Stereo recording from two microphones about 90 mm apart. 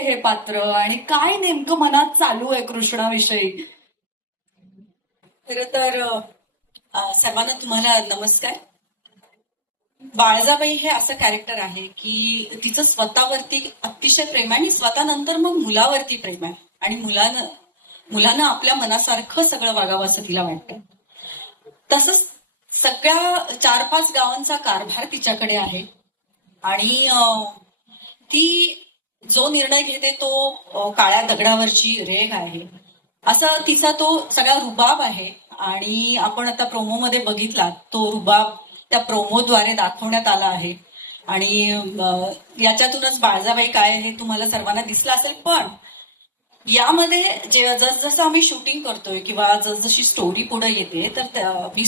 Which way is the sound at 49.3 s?
20° right (ahead or behind).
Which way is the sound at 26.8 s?
20° left (ahead or behind).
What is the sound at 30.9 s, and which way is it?
Speech, 20° right (ahead or behind).